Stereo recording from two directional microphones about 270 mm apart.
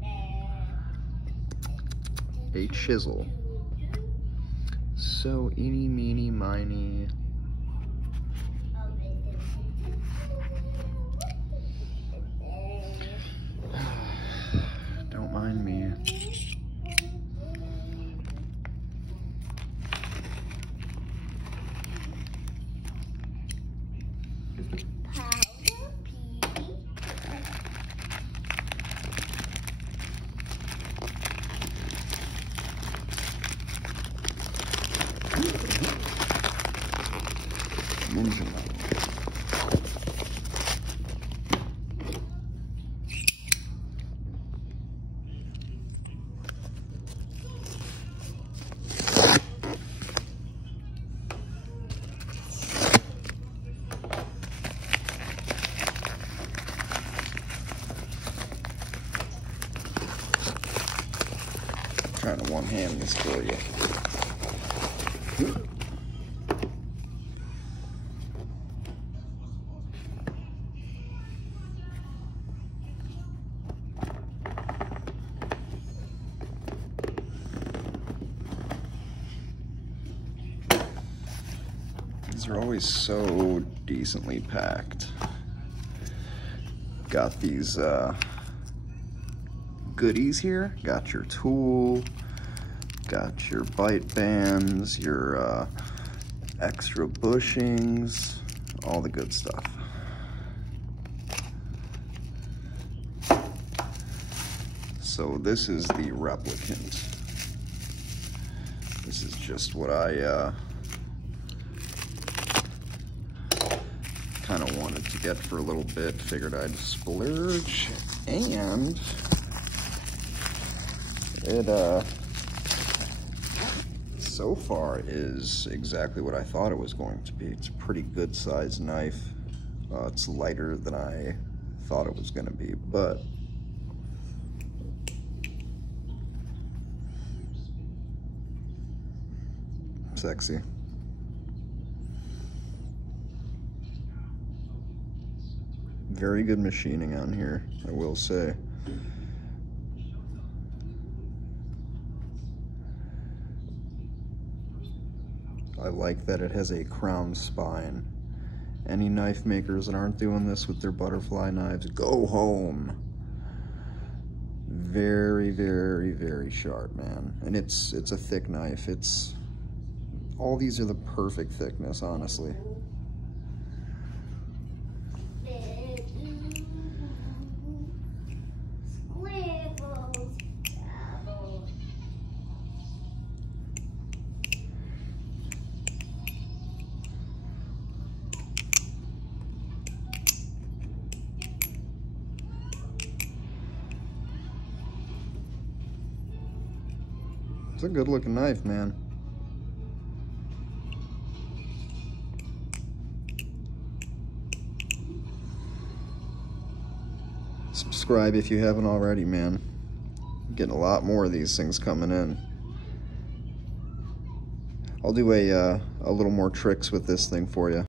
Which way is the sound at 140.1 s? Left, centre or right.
Centre.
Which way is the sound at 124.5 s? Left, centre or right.
Centre.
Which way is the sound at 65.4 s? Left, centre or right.
Centre.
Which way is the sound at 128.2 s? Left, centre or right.
Right.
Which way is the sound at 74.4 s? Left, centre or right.
Centre.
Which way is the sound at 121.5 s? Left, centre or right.
Centre.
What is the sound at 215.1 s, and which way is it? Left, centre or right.
Speech, centre.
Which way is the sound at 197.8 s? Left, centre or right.
Centre.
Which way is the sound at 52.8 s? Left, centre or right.
Centre.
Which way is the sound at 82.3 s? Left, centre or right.
Centre.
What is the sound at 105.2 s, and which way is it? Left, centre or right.
Speech, centre.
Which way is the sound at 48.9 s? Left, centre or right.
Centre.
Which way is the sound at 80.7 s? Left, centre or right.
Centre.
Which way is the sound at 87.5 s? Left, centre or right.
Centre.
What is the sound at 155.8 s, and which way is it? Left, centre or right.
Speech, centre.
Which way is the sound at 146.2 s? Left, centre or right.
Centre.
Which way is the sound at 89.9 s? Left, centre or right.
Centre.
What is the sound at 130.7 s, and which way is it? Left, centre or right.
Speech, centre.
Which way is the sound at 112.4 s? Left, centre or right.
Centre.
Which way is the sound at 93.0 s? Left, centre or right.
Centre.